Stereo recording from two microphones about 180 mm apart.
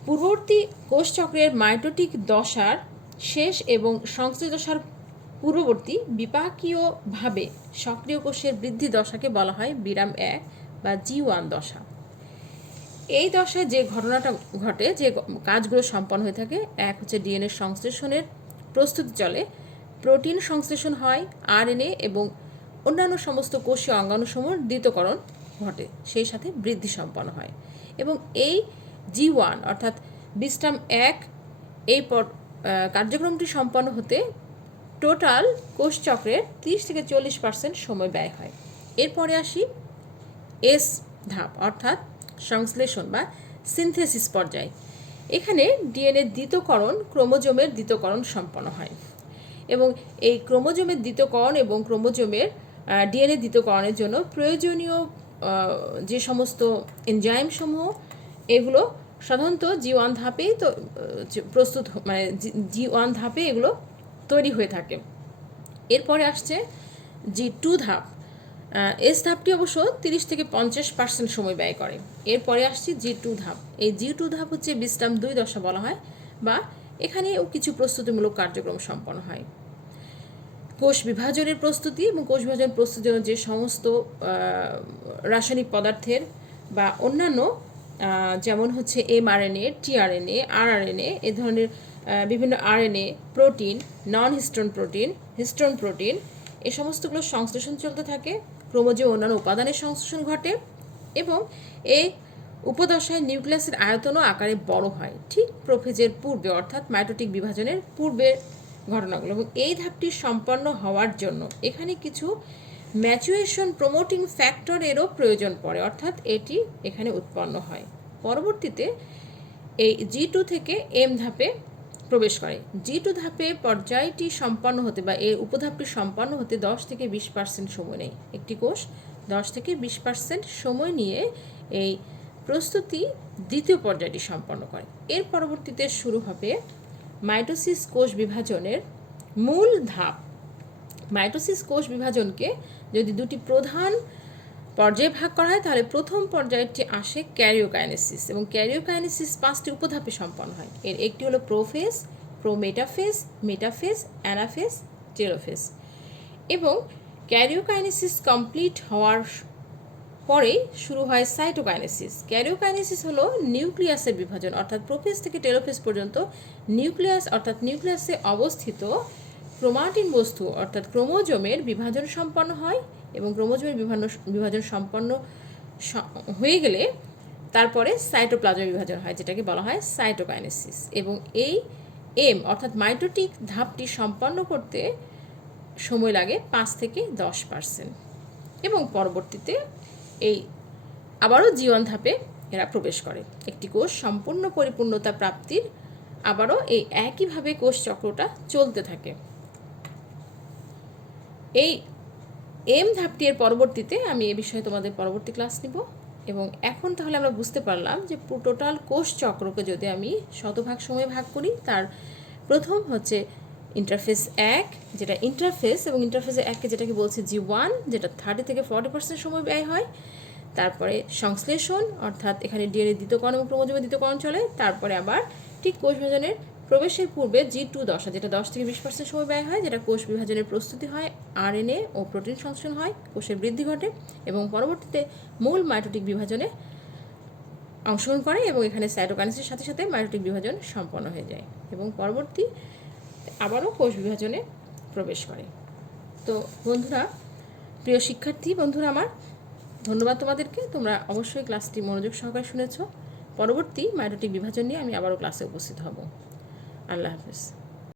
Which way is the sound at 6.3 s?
55° right (ahead or behind).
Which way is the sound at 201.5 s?
50° right (ahead or behind).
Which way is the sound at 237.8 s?
50° right (ahead or behind).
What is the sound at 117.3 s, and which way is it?
Speech, 45° right (ahead or behind).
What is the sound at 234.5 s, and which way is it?
A woman's voice, 45° right (ahead or behind).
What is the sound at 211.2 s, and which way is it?
A woman's voice, 50° right (ahead or behind).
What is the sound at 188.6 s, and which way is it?
A woman's voice, 50° right (ahead or behind).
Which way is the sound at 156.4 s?
50° right (ahead or behind).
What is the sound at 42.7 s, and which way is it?
A woman's voice, 50° right (ahead or behind).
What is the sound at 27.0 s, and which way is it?
A woman's voice, 55° right (ahead or behind).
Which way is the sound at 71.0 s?
50° right (ahead or behind).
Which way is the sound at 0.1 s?
40° right (ahead or behind).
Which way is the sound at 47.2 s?
50° right (ahead or behind).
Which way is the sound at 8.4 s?
50° right (ahead or behind).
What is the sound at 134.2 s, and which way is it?
Speech, 50° right (ahead or behind).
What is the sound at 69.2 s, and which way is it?
A woman's voice, 55° right (ahead or behind).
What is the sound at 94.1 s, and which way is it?
Speech, 50° right (ahead or behind).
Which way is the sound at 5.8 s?
Centre (ahead or behind).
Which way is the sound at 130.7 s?
50° right (ahead or behind).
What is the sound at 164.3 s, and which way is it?
Speech, 50° right (ahead or behind).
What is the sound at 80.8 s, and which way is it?
Speech, 55° right (ahead or behind).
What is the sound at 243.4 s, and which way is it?
A woman's voice, 45° right (ahead or behind).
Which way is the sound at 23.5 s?
50° right (ahead or behind).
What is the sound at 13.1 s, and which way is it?
A woman's voice, 50° right (ahead or behind).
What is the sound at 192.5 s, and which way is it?
A woman's voice, 50° right (ahead or behind).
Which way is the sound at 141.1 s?
45° right (ahead or behind).